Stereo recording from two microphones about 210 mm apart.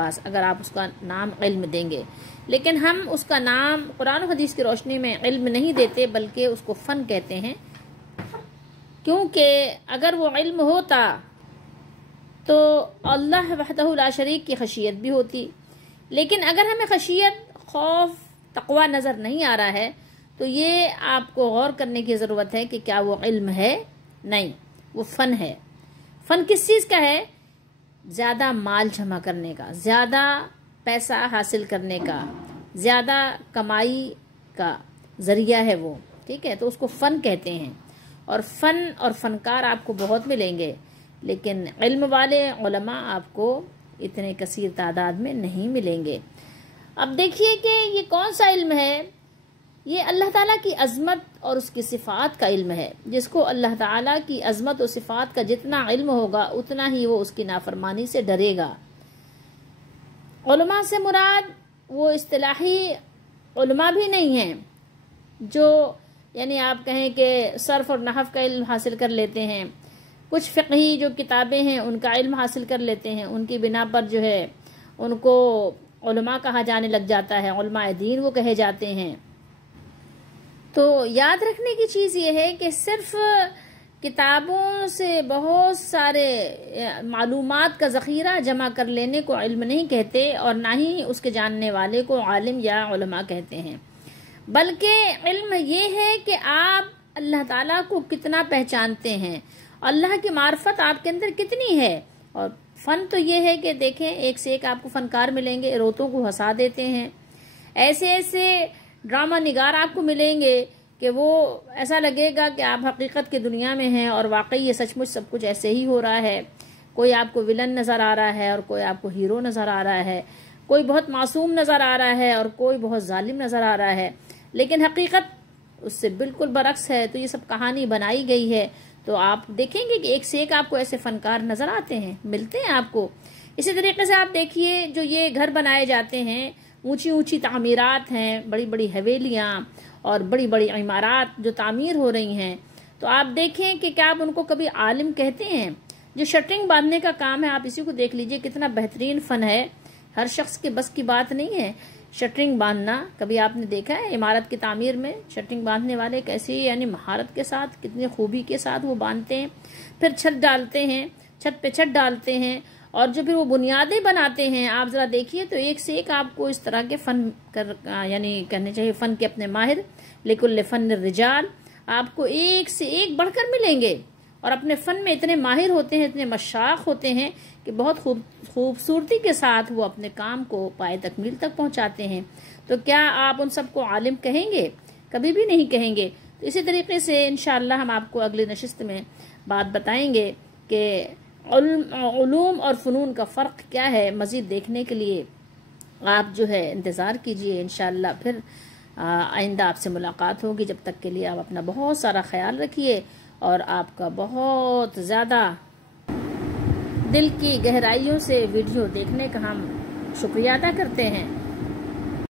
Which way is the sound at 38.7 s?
10° left (ahead or behind).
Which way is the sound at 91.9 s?
10° left (ahead or behind).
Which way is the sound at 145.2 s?
65° left (ahead or behind).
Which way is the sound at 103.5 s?
65° left (ahead or behind).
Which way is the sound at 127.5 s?
65° left (ahead or behind).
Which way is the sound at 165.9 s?
70° left (ahead or behind).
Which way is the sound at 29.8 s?
70° left (ahead or behind).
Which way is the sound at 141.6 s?
15° left (ahead or behind).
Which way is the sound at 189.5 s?
60° left (ahead or behind).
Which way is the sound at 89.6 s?
65° left (ahead or behind).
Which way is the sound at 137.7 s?
70° left (ahead or behind).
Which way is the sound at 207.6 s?
15° left (ahead or behind).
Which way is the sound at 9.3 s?
70° left (ahead or behind).